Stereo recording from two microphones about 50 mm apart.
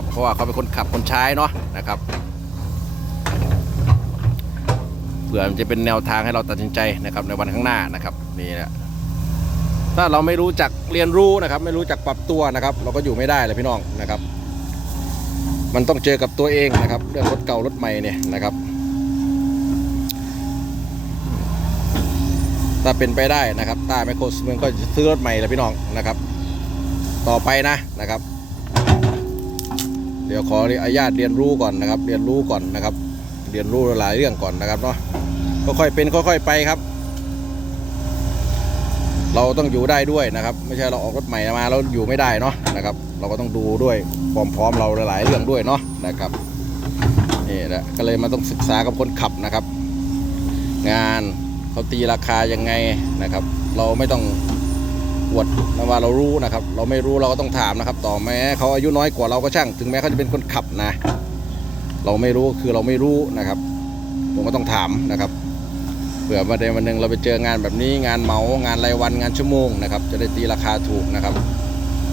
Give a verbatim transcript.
เพราะว่าเขาเป็นคนขับคนใช้เนาะนะครับเผื่อมันจะเป็นแนวทางให้เราตัดสินใจนะครับในวันข้างหน้านะครับนี่แหละถ้าเราไม่รู้จักเรียนรู้นะครับไม่รู้จักปรับตัวนะครับเราก็อยู่ไม่ได้เลยพี่น้องนะครับมันต้องเจอกับตัวเองนะครับเรื่องรถเก่ารถใหม่เนี่ยนะครับถ้าเป็นไปได้นะครับต้าไมโครมันก็ซื้อรถใหม่เลยพี่น้องนะครับต่อไปนะนะครับเดี๋ยวขออนุญาตเรียนรู้ก่อนนะครับเรียนรู้ก่อนนะครับเรียนรู้หลายเรื่องก่อนนะครับเนาะค่อยๆเป็นค่อยๆไปครับเราต้องอยู่ได้ด้วยนะครับไม่ใช่เราออกรถใหม่มาแล้วอยู่ไม่ได้เนาะนะครับเราก็ต้องดูด้วยความพร้อมเราหลายเรื่องด้วยเนาะนะครับนี่แหละก็เลยมาต้องศึกษากับคนขับนะครับงานเขาตีราคายังไงนะครับเราไม่ต้องอวดนะว่าเรารู้นะครับเราไม่รู้เราก็ต้องถามนะครับต่อแม้เขาอายุน้อยกว่าเราก็ช่างถึงแม้เขาจะเป็นคนขับนะเราไม่รู้คือเราไม่รู้นะครับผมก็ต้องถามนะครับเผื่อวันใดวันหนึ่งเราไปเจองานแบบนี้งานเหมางานรายวันงานชั่วโมงนะครับจะได้ตีราคาถูกนะครับ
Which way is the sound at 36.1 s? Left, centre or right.
Right.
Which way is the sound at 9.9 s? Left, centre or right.
Right.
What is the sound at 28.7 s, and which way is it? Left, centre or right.
Door, centre.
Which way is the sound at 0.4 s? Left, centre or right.
Right.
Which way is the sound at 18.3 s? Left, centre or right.
Centre.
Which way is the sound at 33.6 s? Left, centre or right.
Right.